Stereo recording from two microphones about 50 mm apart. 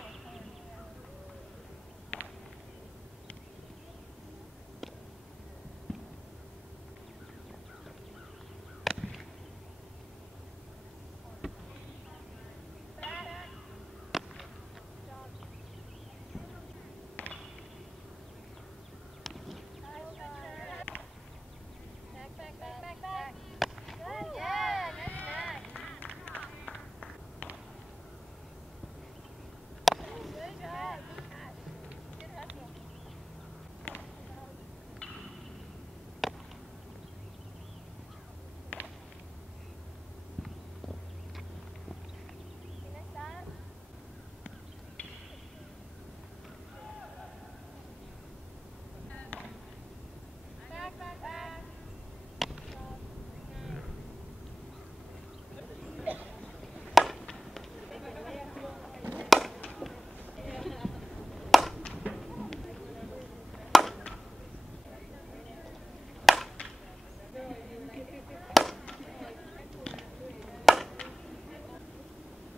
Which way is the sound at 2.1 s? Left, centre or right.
Left.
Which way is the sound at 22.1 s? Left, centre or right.
Centre.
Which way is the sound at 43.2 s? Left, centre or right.
Centre.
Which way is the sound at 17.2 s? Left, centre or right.
Left.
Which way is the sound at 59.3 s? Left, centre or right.
Centre.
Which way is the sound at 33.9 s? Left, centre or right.
Left.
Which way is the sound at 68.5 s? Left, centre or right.
Centre.